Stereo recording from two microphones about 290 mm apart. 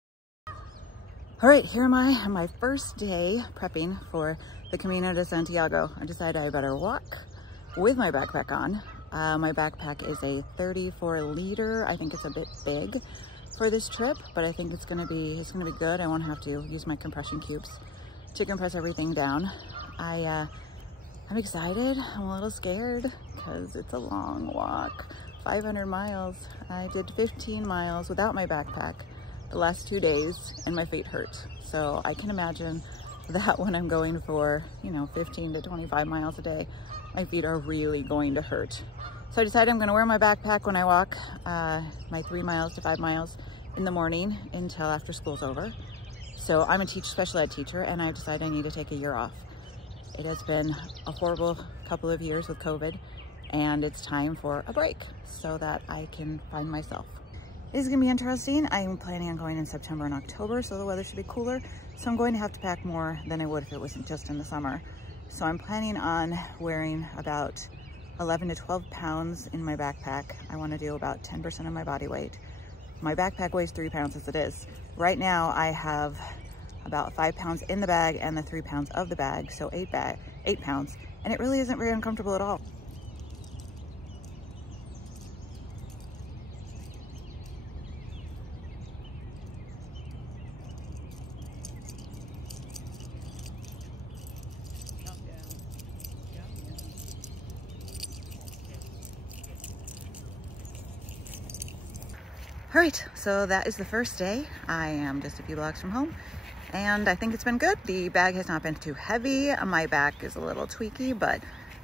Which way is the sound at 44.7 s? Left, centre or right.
Centre.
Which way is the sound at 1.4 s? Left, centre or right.
Centre.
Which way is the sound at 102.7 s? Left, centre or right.
Centre.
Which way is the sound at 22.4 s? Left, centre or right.
Centre.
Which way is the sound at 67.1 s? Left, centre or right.
Centre.